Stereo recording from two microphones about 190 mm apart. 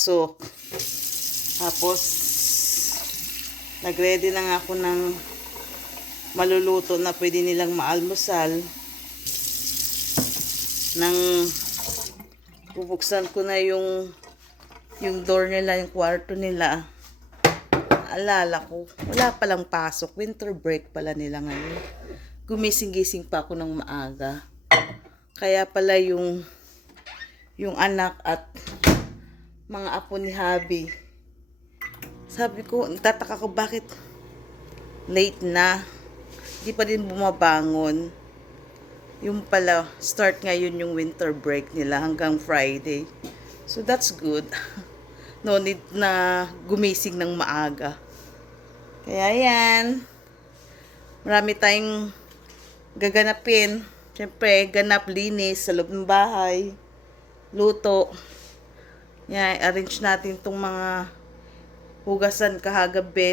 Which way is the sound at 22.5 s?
5° right (ahead or behind).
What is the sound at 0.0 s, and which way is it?
A man's voice, 10° right (ahead or behind).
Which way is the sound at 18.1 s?
5° right (ahead or behind).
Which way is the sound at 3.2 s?
55° right (ahead or behind).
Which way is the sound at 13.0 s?
10° right (ahead or behind).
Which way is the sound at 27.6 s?
5° right (ahead or behind).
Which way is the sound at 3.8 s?
5° right (ahead or behind).